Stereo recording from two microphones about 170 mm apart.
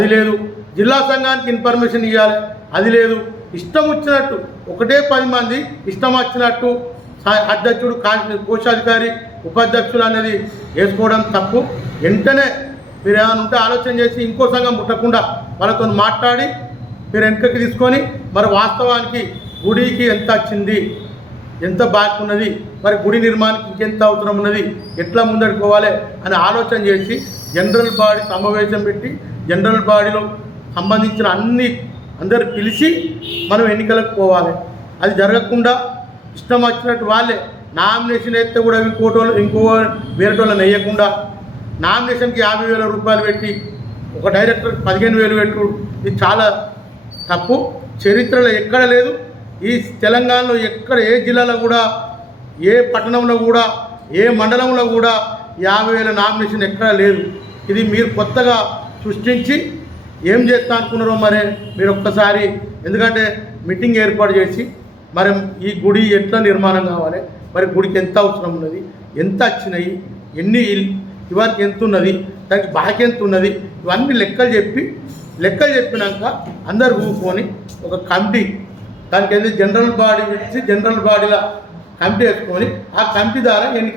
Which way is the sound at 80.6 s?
70° left (ahead or behind).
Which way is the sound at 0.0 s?
5° left (ahead or behind).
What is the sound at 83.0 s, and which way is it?
A man's voice, 70° left (ahead or behind).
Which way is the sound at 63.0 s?
5° left (ahead or behind).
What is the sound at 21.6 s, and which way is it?
A man's voice, centre (ahead or behind).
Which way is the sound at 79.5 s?
85° left.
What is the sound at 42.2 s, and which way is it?
A man's voice, centre (ahead or behind).